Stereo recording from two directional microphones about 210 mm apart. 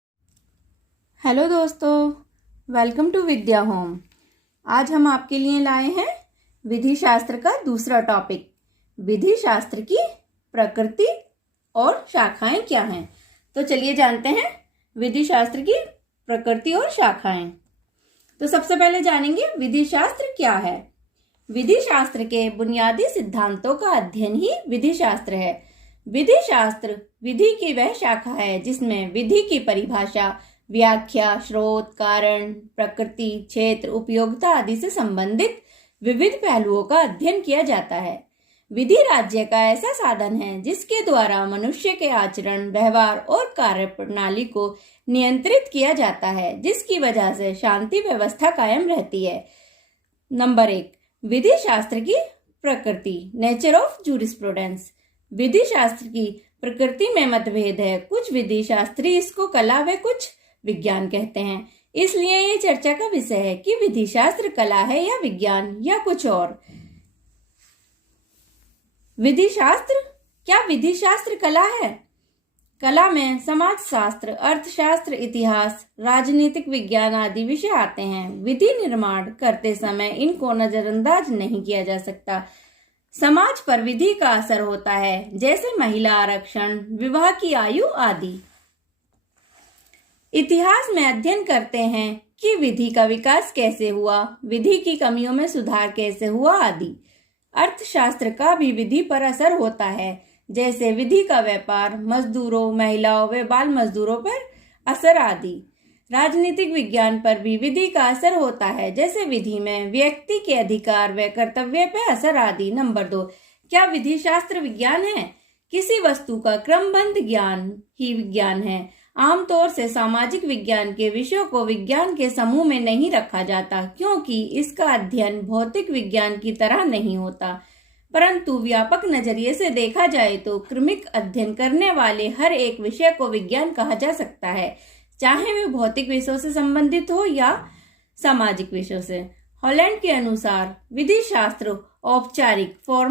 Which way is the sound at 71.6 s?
25° right (ahead or behind).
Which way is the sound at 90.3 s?
30° right (ahead or behind).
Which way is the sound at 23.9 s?
30° right (ahead or behind).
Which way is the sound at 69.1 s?
25° right (ahead or behind).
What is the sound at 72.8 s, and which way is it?
Speech, 25° right (ahead or behind).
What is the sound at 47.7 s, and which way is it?
A woman's voice, 25° right (ahead or behind).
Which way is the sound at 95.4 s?
25° right (ahead or behind).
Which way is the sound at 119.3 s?
30° right (ahead or behind).